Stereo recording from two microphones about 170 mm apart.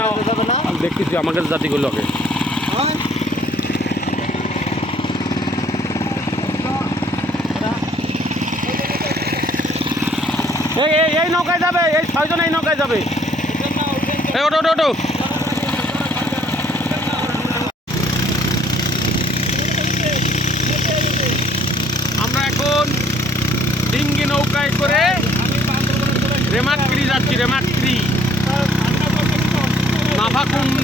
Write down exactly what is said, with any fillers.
দেখতেছি আমার কাছে জাতিগুলোকে এই নৌকায় যাবে, এই ছয়জন এই নৌকায় যাবে। এই ওটো ওটো ওটো আমরা এখন ডিঙ্গি নৌকায় করে রেমাক্রি যাচ্ছি। রেমাক্রি নাফাকুম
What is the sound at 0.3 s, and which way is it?
Vehicle, 40° left (ahead or behind).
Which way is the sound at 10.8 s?
25° right (ahead or behind).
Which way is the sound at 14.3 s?
Centre (ahead or behind).